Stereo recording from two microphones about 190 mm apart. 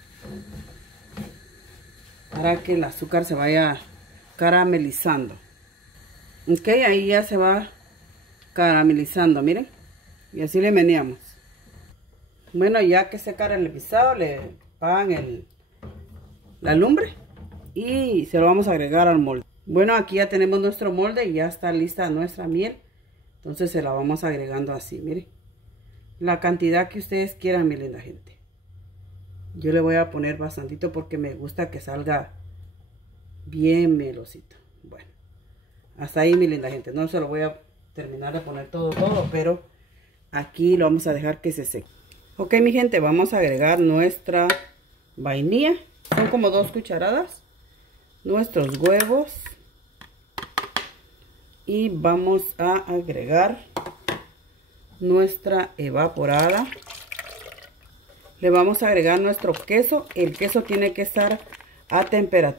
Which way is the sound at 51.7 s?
45° right (ahead or behind).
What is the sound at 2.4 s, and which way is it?
Speech, 55° right (ahead or behind).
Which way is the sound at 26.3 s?
60° right (ahead or behind).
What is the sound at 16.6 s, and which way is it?
Speech, 60° right (ahead or behind).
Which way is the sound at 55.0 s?
60° right (ahead or behind).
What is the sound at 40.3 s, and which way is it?
Speech, 60° right (ahead or behind).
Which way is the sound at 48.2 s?
45° right (ahead or behind).